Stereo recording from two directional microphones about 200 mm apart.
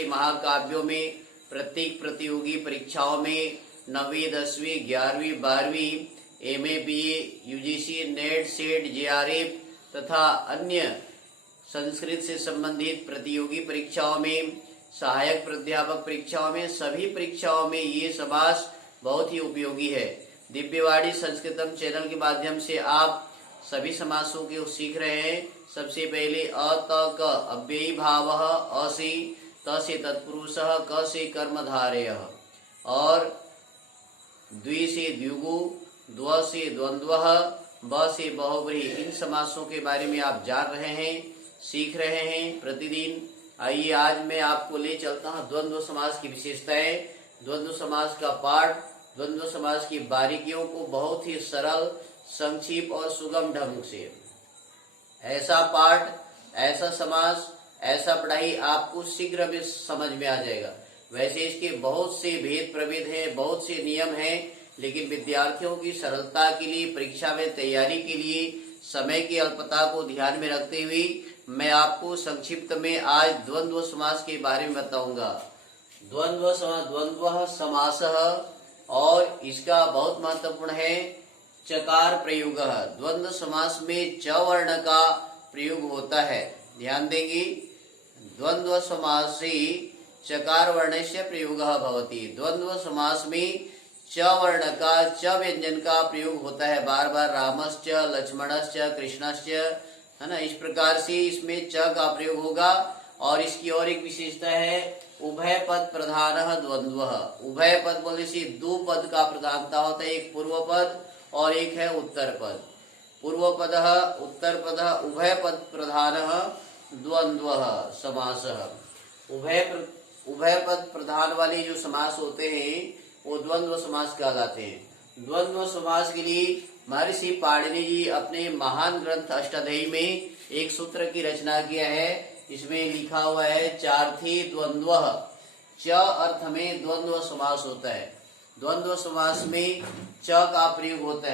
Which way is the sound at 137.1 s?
20° left (ahead or behind).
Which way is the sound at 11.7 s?
5° right (ahead or behind).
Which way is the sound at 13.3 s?
5° right (ahead or behind).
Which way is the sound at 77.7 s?
15° right (ahead or behind).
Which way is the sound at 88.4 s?
Centre (ahead or behind).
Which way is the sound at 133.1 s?
20° left (ahead or behind).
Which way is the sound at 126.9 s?
15° right (ahead or behind).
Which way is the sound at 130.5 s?
10° left (ahead or behind).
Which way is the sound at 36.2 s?
5° right (ahead or behind).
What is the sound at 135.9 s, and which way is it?
Speech, 15° left (ahead or behind).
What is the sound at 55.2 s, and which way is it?
Speech, 5° right (ahead or behind).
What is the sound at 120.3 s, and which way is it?
Speech, 15° right (ahead or behind).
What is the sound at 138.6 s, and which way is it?
Speech, 15° left (ahead or behind).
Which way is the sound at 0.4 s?
5° right (ahead or behind).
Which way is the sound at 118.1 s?
10° right (ahead or behind).